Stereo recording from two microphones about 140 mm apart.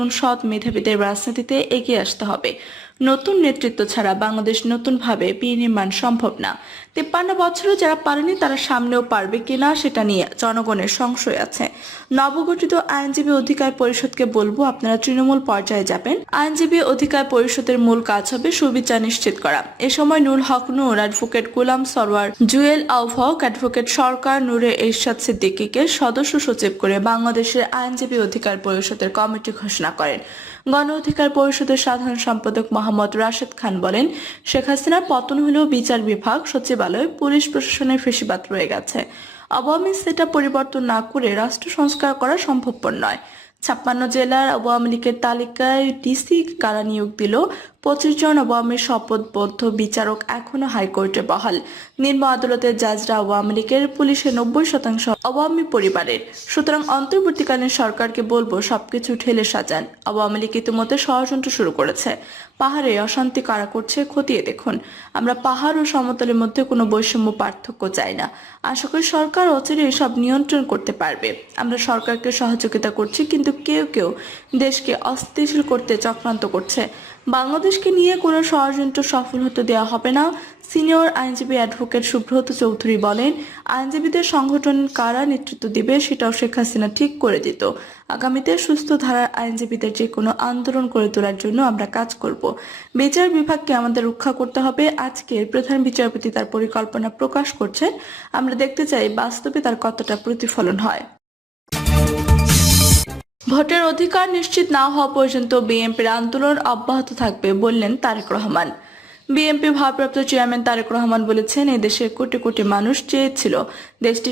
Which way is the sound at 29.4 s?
15° right (ahead or behind).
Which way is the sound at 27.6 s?
25° right (ahead or behind).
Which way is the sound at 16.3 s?
5° right (ahead or behind).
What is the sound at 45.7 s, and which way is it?
Speech, 15° right (ahead or behind).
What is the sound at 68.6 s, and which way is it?
Speech, 15° right (ahead or behind).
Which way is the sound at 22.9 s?
5° right (ahead or behind).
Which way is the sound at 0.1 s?
5° right (ahead or behind).